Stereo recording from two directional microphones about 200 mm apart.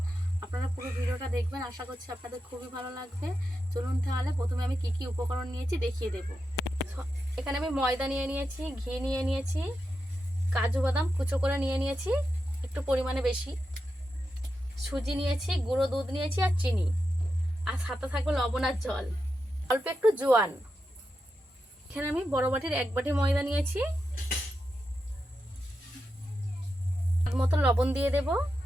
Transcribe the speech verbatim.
আপনারা পুরো ভিডিওটা দেখবেন, আশা করছি আপনাদের খুবই ভালো লাগবে। চলুন তাহলে প্রথমে আমি কি কি উপকরণ নিয়েছি দেখিয়ে দেব। এখানে আমি ময়দা নিয়ে নিয়েছি, ঘি নিয়ে নিয়েছি, কাজু বাদাম কুচো করে নিয়ে নিয়েছি একটু পরিমাণে বেশি, সুজি নিয়েছি, গুঁড়ো দুধ নিয়েছি আর চিনি, আর সাথে থাকবে লবণ আর জল, অল্প একটু জোয়ান। এখানে আমি বড় বাটির এক বাটি ময়দা নিয়েছি, মতো লবণ দিয়ে দেব,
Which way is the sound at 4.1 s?
20° right (ahead or behind).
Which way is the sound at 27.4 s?
5° right (ahead or behind).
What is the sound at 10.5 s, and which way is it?
Speech, 5° right (ahead or behind).